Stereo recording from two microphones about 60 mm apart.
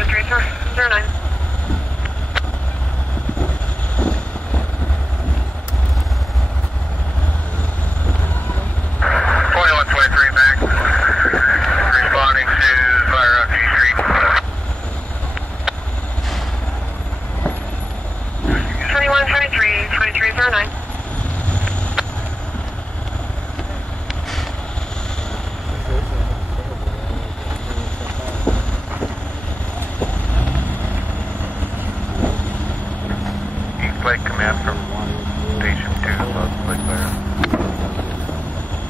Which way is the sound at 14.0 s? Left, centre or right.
Centre.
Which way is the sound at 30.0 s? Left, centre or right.
Left.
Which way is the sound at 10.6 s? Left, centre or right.
Centre.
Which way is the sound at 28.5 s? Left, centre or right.
Centre.